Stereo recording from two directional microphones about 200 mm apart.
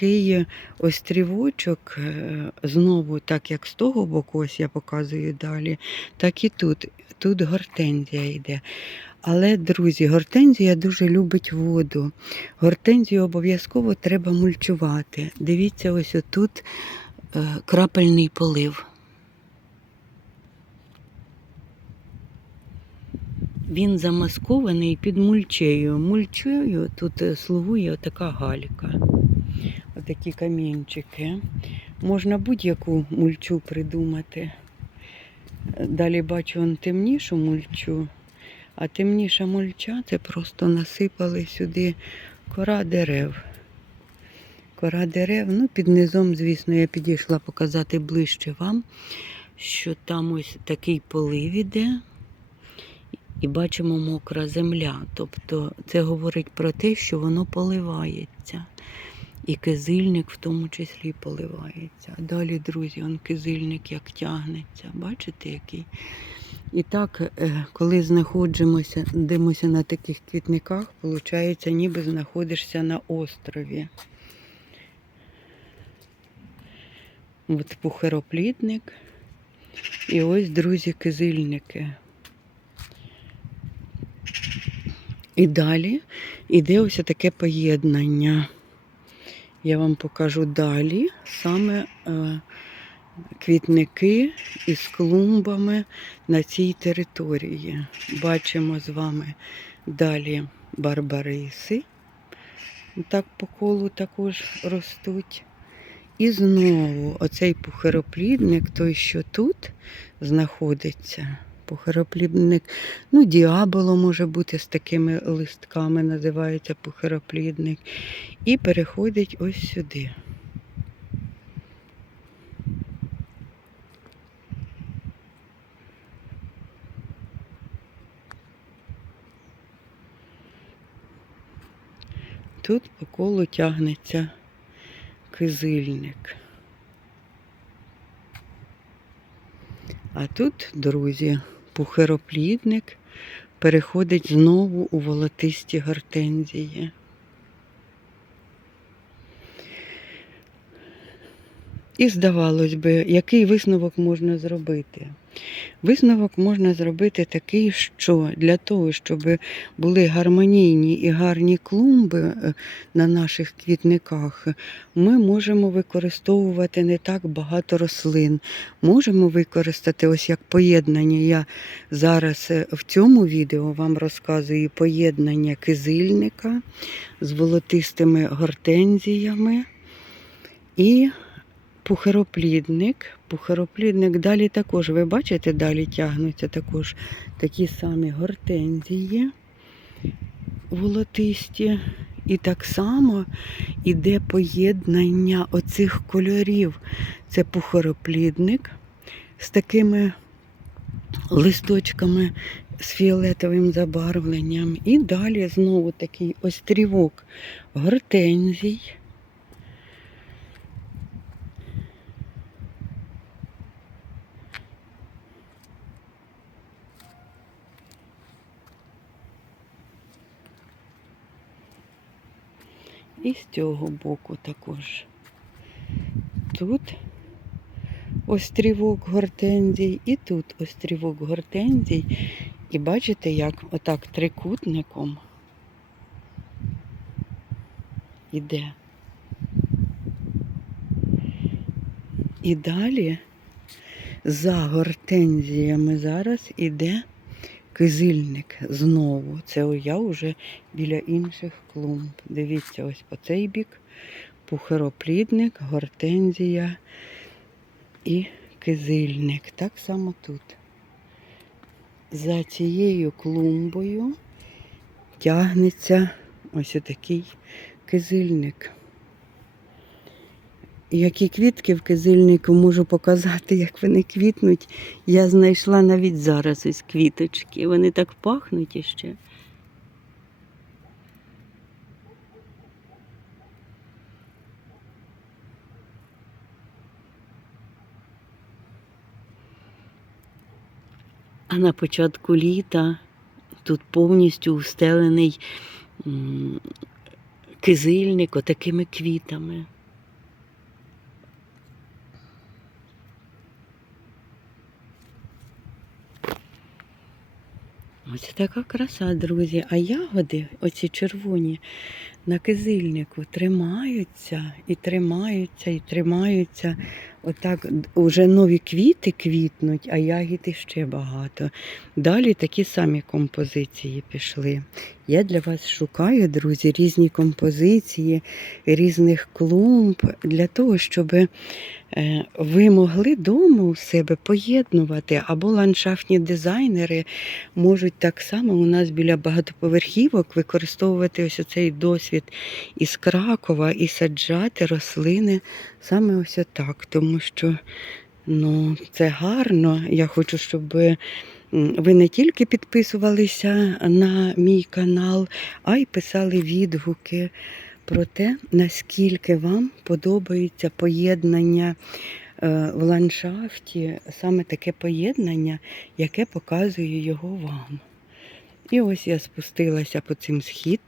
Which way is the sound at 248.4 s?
25° right (ahead or behind).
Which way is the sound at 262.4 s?
35° right (ahead or behind).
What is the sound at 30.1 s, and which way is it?
Speech, 15° right (ahead or behind).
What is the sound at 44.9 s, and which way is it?
Speech, 15° right (ahead or behind).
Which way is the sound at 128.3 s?
15° left (ahead or behind).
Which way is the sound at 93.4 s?
10° right (ahead or behind).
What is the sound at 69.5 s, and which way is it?
Speech, 20° right (ahead or behind).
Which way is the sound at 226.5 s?
10° right (ahead or behind).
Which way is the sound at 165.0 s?
10° right (ahead or behind).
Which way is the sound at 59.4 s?
10° right (ahead or behind).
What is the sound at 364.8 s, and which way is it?
Speech, 10° right (ahead or behind).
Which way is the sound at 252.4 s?
Centre (ahead or behind).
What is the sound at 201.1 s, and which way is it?
Speech, 10° right (ahead or behind).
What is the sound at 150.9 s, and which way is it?
Train, centre (ahead or behind).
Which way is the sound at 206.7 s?
10° right (ahead or behind).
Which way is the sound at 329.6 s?
45° right (ahead or behind).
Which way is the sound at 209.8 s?
Centre (ahead or behind).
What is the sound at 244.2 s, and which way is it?
Speech, 15° right (ahead or behind).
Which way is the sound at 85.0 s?
15° right (ahead or behind).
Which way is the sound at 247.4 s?
15° right (ahead or behind).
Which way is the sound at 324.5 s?
20° right (ahead or behind).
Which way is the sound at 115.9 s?
5° right (ahead or behind).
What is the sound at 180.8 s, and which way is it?
Speech, 15° right (ahead or behind).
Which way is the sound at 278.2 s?
10° right (ahead or behind).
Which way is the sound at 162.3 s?
20° right (ahead or behind).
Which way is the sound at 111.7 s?
25° right (ahead or behind).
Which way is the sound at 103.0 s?
10° right (ahead or behind).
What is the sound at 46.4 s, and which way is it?
Speech, 15° right (ahead or behind).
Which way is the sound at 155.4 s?
10° right (ahead or behind).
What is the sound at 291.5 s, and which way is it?
Speech, 5° right (ahead or behind).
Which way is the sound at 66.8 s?
25° right (ahead or behind).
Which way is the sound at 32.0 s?
10° right (ahead or behind).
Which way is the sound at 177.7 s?
15° right (ahead or behind).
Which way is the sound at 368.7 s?
5° right (ahead or behind).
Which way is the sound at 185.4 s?
5° right (ahead or behind).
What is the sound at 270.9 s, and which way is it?
Speech, 25° right (ahead or behind).